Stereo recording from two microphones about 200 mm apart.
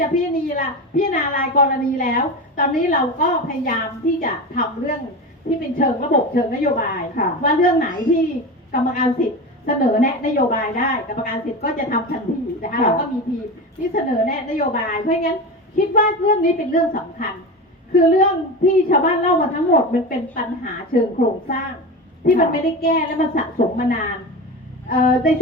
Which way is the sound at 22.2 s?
45° left (ahead or behind).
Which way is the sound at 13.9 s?
45° left (ahead or behind).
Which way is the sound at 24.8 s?
45° left (ahead or behind).